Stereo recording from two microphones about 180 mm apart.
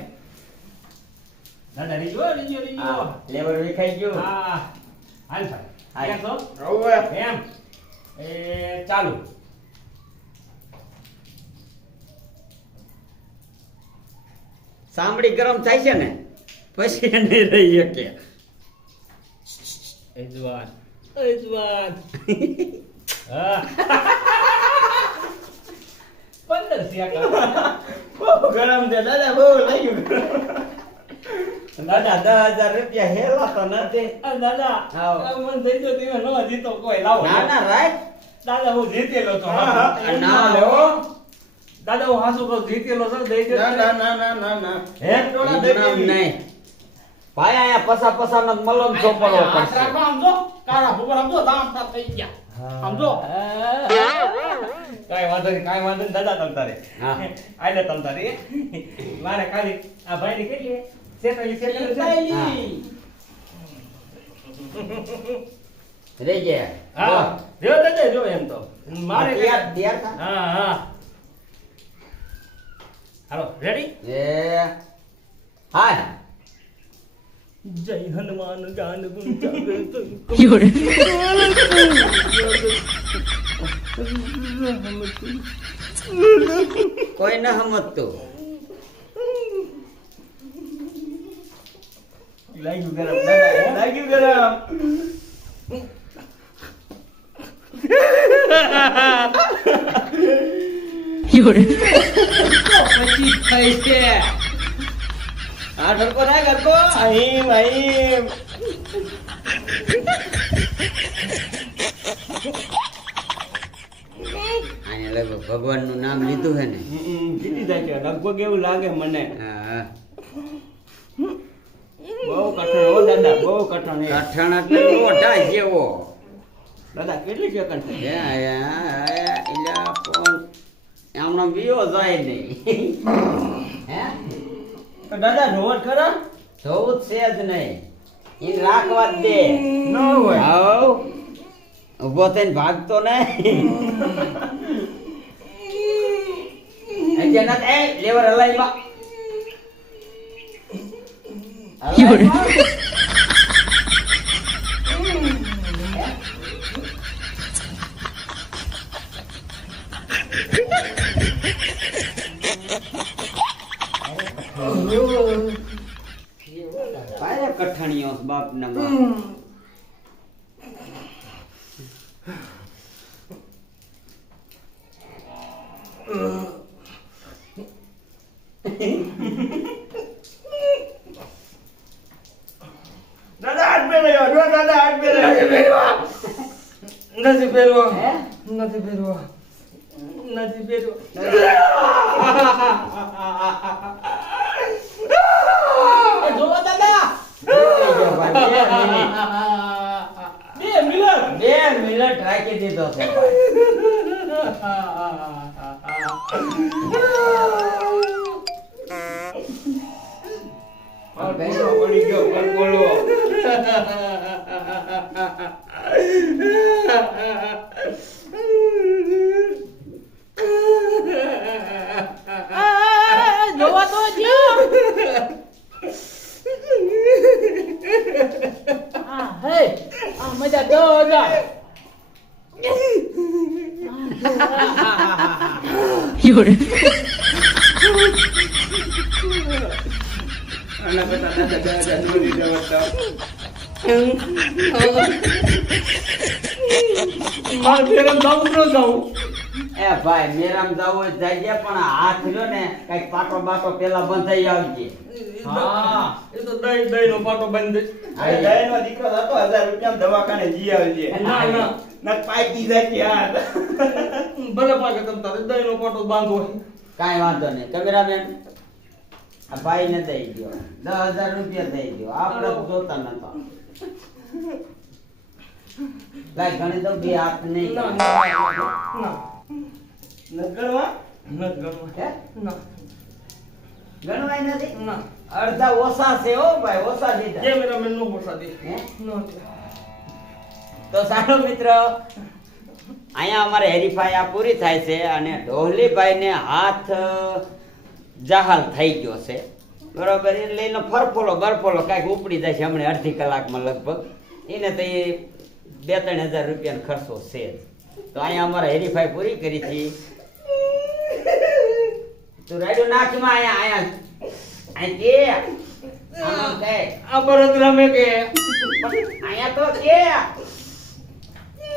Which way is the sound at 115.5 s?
70° right (ahead or behind).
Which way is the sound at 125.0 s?
60° right (ahead or behind).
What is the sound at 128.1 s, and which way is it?
Carnatic music, 70° right (ahead or behind).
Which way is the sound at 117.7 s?
35° right (ahead or behind).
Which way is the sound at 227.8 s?
50° right (ahead or behind).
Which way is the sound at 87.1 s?
70° right (ahead or behind).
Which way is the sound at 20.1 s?
75° left (ahead or behind).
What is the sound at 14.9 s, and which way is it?
A man's voice, 60° right (ahead or behind).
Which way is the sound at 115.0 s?
Centre (ahead or behind).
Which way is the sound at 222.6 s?
5° left (ahead or behind).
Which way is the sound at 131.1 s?
55° right (ahead or behind).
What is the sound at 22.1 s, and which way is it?
Speech, 70° right (ahead or behind).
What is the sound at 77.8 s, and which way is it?
A man's voice, 10° right (ahead or behind).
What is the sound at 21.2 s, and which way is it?
Speech, 60° left (ahead or behind).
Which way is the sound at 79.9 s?
Centre (ahead or behind).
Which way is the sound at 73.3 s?
5° left (ahead or behind).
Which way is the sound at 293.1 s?
Centre (ahead or behind).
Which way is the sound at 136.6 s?
30° right (ahead or behind).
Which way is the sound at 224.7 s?
70° right (ahead or behind).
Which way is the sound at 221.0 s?
75° right (ahead or behind).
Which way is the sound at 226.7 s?
65° right (ahead or behind).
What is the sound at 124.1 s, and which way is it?
A man's voice, 65° right (ahead or behind).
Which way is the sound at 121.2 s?
5° left (ahead or behind).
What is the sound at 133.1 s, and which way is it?
Speech, 5° right (ahead or behind).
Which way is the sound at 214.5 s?
70° right (ahead or behind).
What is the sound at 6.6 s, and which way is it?
A man's voice, centre (ahead or behind).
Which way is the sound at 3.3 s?
15° right (ahead or behind).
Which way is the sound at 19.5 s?
80° left.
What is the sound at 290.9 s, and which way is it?
A man's voice, 15° right (ahead or behind).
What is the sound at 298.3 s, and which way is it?
Speech, 5° right (ahead or behind).